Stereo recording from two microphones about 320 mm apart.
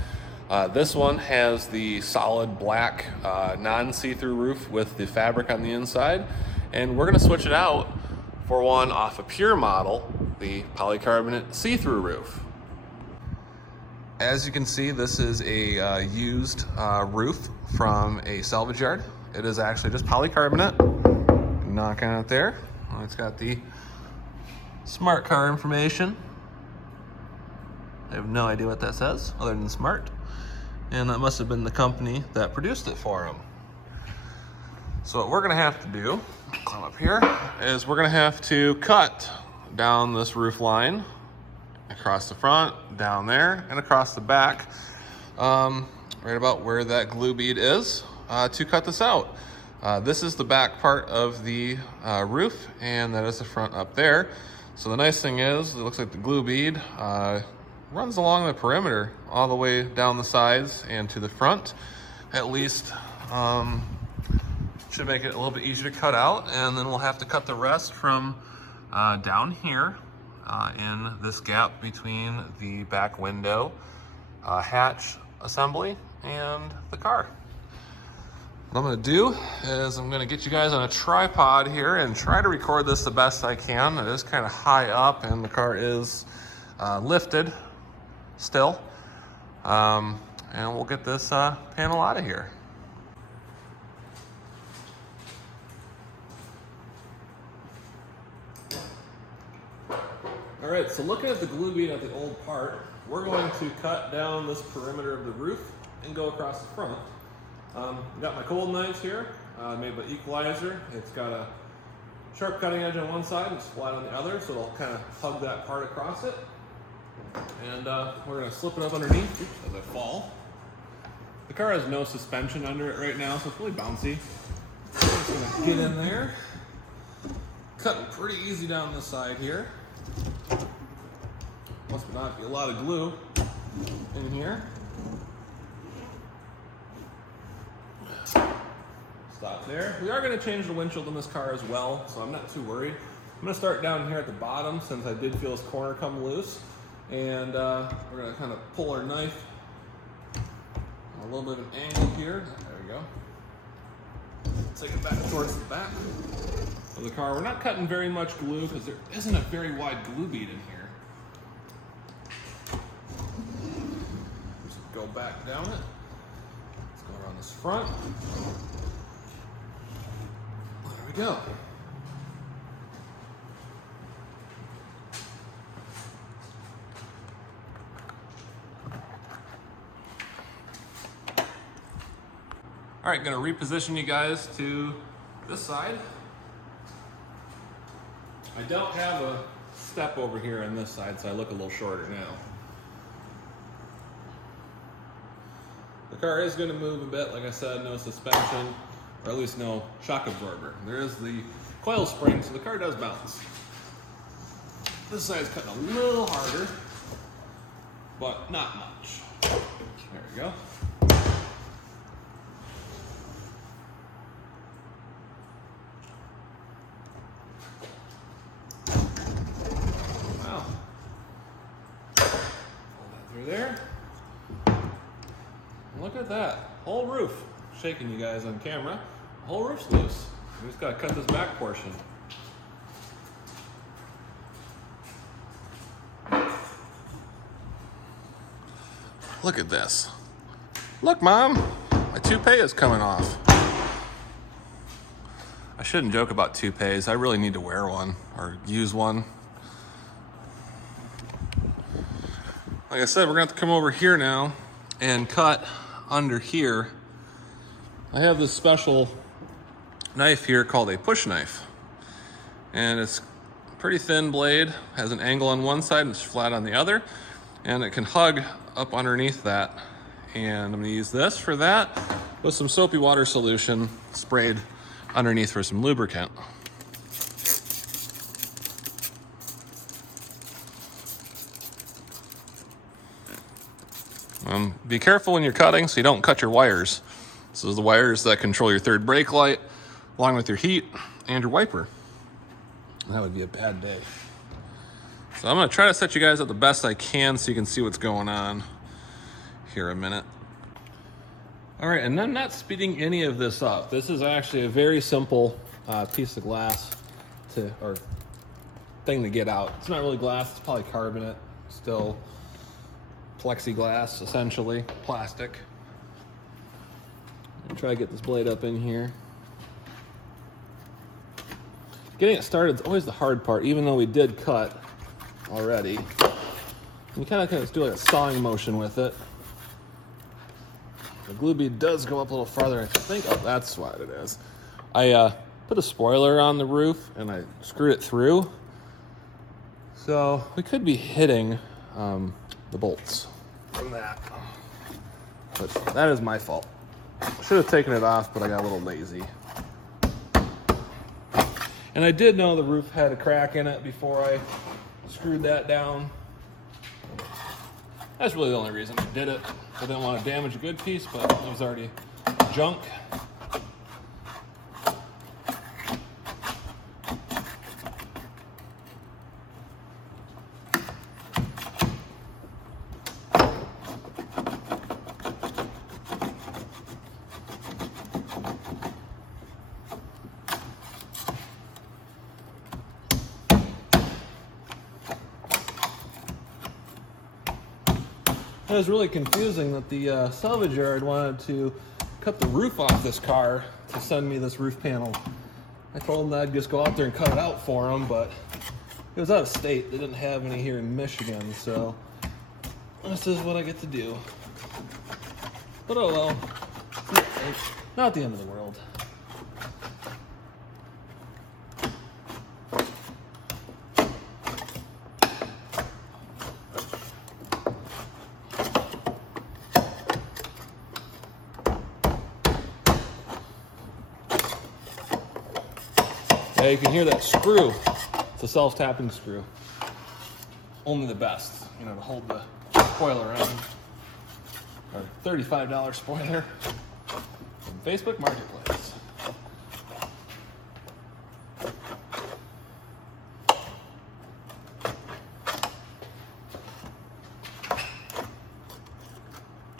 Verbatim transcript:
Uh, this one has the solid black uh, non-see-through roof with the fabric on the inside, and we're going to switch it out for one off a Pure model, the polycarbonate see-through roof. As you can see, this is a uh, used uh, roof from a salvage yard. It is actually just polycarbonate. Knock on it there. It's got the smart car information. I have no idea what that says other than smart. And that must have been the company that produced it for them. So what we're gonna have to do, climb up here, is we're gonna have to cut down this roof line, across the front, down there, and across the back, um, right about where that glue bead is, uh, to cut this out. Uh, this is the back part of the uh, roof, and that is the front up there. So the nice thing is, it looks like the glue bead uh, runs along the perimeter all the way down the sides and to the front. At least um, should make it a little bit easier to cut out, and then we'll have to cut the rest from uh, down here uh, in this gap between the back window uh, hatch assembly and the car. What I'm gonna do is I'm gonna get you guys on a tripod here and try to record this the best I can. It is kind of high up and the car is uh, lifted still, um, and we'll get this uh, panel out of here. All right, so looking at the glue bead at the old part, we're going to cut down this perimeter of the roof and go across the front. Um, I've got my cold knives here, uh, made by Equalizer. It's got a sharp cutting edge on one side and it's flat on the other, so it'll kind of hug that part across it. And uh, we're going to slip it up underneath as I fall. The car has no suspension under it right now, so it's really bouncy. So I'm just going to get in there. Cutting pretty easy down this side here. Must not be a lot of glue in here. Stop there. We are going to change the windshield in this car as well, so I'm not too worried. I'm going to start down here at the bottom since I did feel this corner come loose. And uh, we're going to kind of pull our knife a little bit of an angle here. There we go. Take it back towards the back of the car. We're not cutting very much glue because there isn't a very wide glue bead in here. Just go back down it. Let's go around this front. There we go. All right, gonna reposition you guys to this side. I don't have a step over here on this side, so I look a little shorter now. The car is gonna move a bit, like I said, no suspension, or at least no shock absorber. There is the coil spring, so the car does bounce. This side's cutting a little harder, but not much. There we go. There. Look at that. Whole roof. Shaking you guys on camera. The whole roof's loose. We just gotta cut this back portion. Look at this. Look, Mom, my toupee is coming off. I shouldn't joke about toupees. I really need to wear one or use one. Like I said, we're gonna have to come over here now and cut under here. I have this special knife here called a push knife. And it's a pretty thin blade, has an angle on one side and it's flat on the other. And it can hug up underneath that. And I'm gonna use this for that with some soapy water solution sprayed underneath for some lubricant. Um, be careful when you're cutting so you don't cut your wires. This is the wires that control your third brake light, along with your heat and your wiper. That would be a bad day. So I'm gonna try to set you guys up the best I can so you can see what's going on here a minute. All right, and I'm not speeding any of this up. This is actually a very simple uh, piece of glass to, or thing to get out. It's not really glass, it's polycarbonate, still plexiglass, essentially, plastic. I'll try to get this blade up in here. Getting it started is always the hard part, even though we did cut already. You kind of kind of do like a sawing motion with it. The glue bead does go up a little farther, I think. Oh, that's what it is. I uh, put a spoiler on the roof and I screwed it through. So we could be hitting um, the bolts from that. But that is my fault. Should have taken it off, but I got a little lazy. And I did know the roof had a crack in it before I screwed that down. That's really the only reason I did it. I didn't want to damage a good piece, but it was already junk. It was really confusing that the uh, salvage yard wanted to cut the roof off this car to send me this roof panel. I told them that I'd just go out there and cut it out for them, but it was out of state. They didn't have any here in Michigan, so this is what I get to do. But oh well, not the end of the world. Yeah, you can hear that screw. It's a self-tapping screw. Only the best, you know, to hold the spoiler on. Our thirty-five dollar spoiler from Facebook Marketplace.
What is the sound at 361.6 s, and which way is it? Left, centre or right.
Speech, centre.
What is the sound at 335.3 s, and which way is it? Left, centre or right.
A man's voice, centre.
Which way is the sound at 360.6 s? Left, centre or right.
Centre.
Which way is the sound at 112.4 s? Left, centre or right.
Centre.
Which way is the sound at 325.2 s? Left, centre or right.
Centre.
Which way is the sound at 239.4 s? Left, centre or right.
Centre.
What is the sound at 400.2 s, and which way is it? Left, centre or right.
Speech, centre.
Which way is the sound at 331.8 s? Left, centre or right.
Centre.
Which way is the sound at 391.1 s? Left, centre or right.
Centre.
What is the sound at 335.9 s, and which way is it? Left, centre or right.
Speech, centre.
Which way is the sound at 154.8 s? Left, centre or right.
Centre.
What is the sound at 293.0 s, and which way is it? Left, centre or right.
Speech, centre.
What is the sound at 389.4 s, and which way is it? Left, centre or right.
Speech, centre.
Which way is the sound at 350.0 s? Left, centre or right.
Centre.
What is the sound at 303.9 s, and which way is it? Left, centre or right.
Speech, left.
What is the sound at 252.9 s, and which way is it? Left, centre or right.
Speech, centre.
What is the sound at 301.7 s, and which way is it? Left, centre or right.
Speech, centre.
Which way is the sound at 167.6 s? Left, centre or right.
Centre.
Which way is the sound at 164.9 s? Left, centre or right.
Centre.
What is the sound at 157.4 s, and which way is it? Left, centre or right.
Speech, centre.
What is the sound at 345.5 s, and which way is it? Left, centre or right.
Speech, centre.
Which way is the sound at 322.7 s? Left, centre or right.
Centre.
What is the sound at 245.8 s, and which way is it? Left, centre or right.
Speech, centre.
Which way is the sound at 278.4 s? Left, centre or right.
Centre.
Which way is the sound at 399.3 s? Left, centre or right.
Centre.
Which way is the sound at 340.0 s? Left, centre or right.
Centre.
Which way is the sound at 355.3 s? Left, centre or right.
Left.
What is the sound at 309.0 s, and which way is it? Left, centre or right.
Speech, centre.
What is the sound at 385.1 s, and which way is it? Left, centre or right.
Typewriter, centre.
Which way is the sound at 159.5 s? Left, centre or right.
Centre.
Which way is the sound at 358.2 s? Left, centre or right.
Centre.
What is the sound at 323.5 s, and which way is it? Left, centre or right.
Speech, centre.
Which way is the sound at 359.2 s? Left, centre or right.
Centre.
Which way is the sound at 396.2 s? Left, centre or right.
Centre.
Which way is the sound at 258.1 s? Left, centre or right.
Centre.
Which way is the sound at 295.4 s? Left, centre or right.
Centre.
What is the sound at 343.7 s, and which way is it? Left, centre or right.
Vehicle, centre.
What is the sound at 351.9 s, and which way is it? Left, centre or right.
A man's voice, left.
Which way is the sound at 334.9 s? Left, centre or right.
Centre.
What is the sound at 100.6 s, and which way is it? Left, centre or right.
A man's voice, centre.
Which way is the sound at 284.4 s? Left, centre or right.
Centre.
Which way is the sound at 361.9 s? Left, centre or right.
Centre.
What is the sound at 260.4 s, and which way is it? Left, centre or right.
Speech, centre.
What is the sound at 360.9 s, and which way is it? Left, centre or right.
Speech, centre.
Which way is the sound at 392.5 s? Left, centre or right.
Centre.